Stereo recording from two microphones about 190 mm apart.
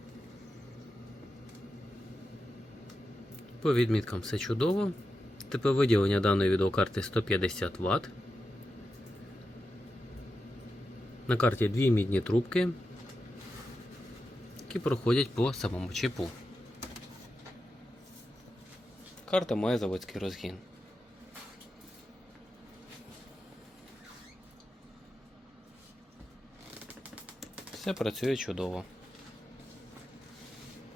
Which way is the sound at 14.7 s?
5° left (ahead or behind).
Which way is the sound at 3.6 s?
5° left (ahead or behind).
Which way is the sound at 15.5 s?
5° left (ahead or behind).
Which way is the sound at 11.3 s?
5° left (ahead or behind).